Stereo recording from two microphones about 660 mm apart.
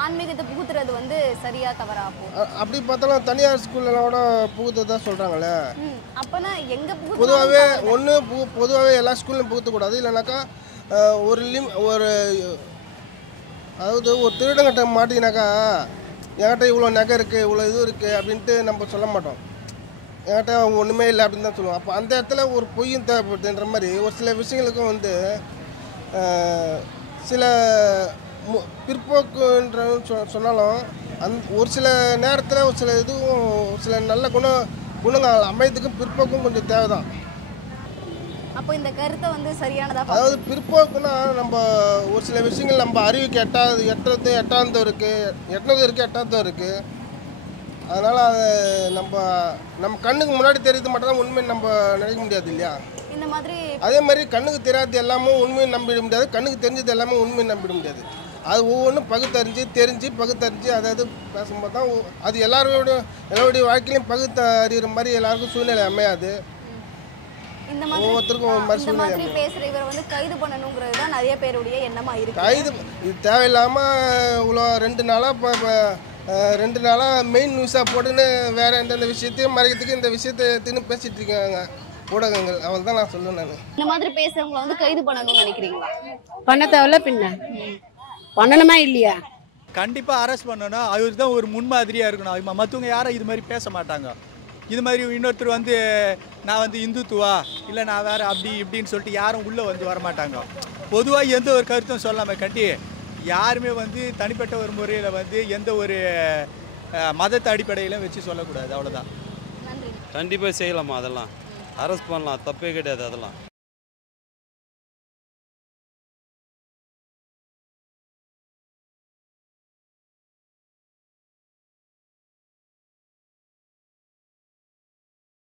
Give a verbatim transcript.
ஆன்மீகத்தை புகுத்துறது வந்து சரியா தவறா? அப்படி பார்த்தாலும் தனியார் ஸ்கூல்லோட புகுத்ததா சொல்றாங்களே. அப்பனா எங்க புகுத்து? பொதுவாகவே ஒன்று பொதுவாகவே எல்லா ஸ்கூல்லையும் புகுத்தக்கூடாது. இல்லைனாக்கா ஒரு லிம் ஒரு அதாவது ஒரு திருடங்கிட்ட மாட்டினாக்கா என்கிட்ட இவ்வளோ நகை இருக்குது இவ்வளோ இது இருக்குது அப்படின்ட்டு நம்ம சொல்ல மாட்டோம். என்கிட்ட அவங்க ஒன்றுமே இல்லை அப்படின்னு தான் சொல்லுவோம். அப்போ அந்த இடத்துல ஒரு பொய்யும் தேவைப்படுதுன்ற மாதிரி ஒரு சில விஷயங்களுக்கும் வந்து சில பிற்போக்குன்ற சொன்னாலும் அந் ஒரு சில நேரத்தில் ஒரு சில இதுவும் சில நல்ல குணம் குணங்கள் அமையத்துக்கும் பிற்போக்கும் கொஞ்சம் தேவை தான். அப்போ இந்த கருத்தை வந்து சரியானதா? அதாவது பிற்போக்குன்னா நம்ம ஒரு சில விஷயங்கள் நம்ம அறிவுக்கு எட்டாவது எட்டுறது எட்டாந்தம் இருக்குது எட்டுனது இருக்குது எட்டாந்தம் இருக்குது. அதனால் அதை நம்ம நம்ம கண்ணுக்கு முன்னாடி தெரியுது மட்டும் தான் உண்மை நம்ம நினைக்க முடியாது இல்லையா? இந்த மாதிரி அதே மாதிரி கண்ணுக்கு தெரியாதது எல்லாமே உண்மையை நம்பிட முடியாது, கண்ணுக்கு தெரிஞ்சது எல்லாமே உண்மையை நம்பிட முடியாது. அது ஒவ்வொன்றும் பகுத்தறிஞ்சு தெரிஞ்சு பகுத்தறிஞ்சு அதாவது பேசும்போது தான் அது எல்லாரோட எல்லாருடைய வாழ்க்கையிலையும் பகுத்து அறிகிற மாதிரி எல்லாருக்கும் சூழ்நிலை அமையாது. இந்த மாதிரி பேசுற இவரை வந்து கைது பண்ணணுங்கிறது தான் நிறைய பேருடைய எண்ணமா இருக்கு. கைது இது தேவையில்லாமல் இவ்வளோ ரெண்டு நாளாக இப்போ ரெண்டு நாளாக மெயின் நியூஸாக போட்டுன்னு வேற எந்தெந்த விஷயத்தையும் மறைக்கிறதுக்கு இந்த விஷயத்தை தின்னு பேசிட்டு இருக்காங்க ஊடகங்கள். அவள் தான் நான் சொல்லுவேன். நான் இந்த மாதிரி பேசுறவங்களை வந்து கைது பண்ணணும்னு நினைக்கிறீங்களா? பண்ண தேவையில்ல, பின்ன பண்ணணுமா இல்லையா? கண்டிப்பாக அரெஸ்ட் பண்ணணும். அவர் தான் ஒரு முன்மாதிரியாக இருக்கணும். மற்றவங்க யாரும் இது மாதிரி பேச மாட்டாங்க. இது மாதிரி இன்னொருத்தர் வந்து நான் வந்து இந்துத்துவா இல்லை நான் வேறு அப்படி இப்படின்னு சொல்லிட்டு யாரும் உள்ளே வந்து வரமாட்டாங்க. பொதுவாக எந்த ஒரு கருத்தும் சொல்லாமல் கட்டி யாருமே வந்து தனிப்பட்ட ஒரு முறையில் வந்து எந்த ஒரு மதத்தை அடிப்படையில் வச்சு சொல்லக்கூடாது. அவ்வளோதான். கண்டிப்பாக செய்யலாமா? அதெல்லாம் அரெஸ்ட் பண்ணலாம், தப்பே கிடையாது. அதெல்லாம்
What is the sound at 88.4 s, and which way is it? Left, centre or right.
Speech, left.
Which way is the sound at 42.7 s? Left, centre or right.
Left.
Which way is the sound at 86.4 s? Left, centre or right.
Left.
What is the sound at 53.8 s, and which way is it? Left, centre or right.
Speech, left.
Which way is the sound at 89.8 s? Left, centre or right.
Left.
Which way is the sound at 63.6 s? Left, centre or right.
Left.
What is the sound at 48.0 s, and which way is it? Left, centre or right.
Speech, left.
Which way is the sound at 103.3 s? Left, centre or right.
Left.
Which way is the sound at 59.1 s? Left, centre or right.
Left.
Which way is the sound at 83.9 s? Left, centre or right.
Right.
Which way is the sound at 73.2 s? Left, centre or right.
Left.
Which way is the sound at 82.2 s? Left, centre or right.
Left.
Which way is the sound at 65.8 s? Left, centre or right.
Left.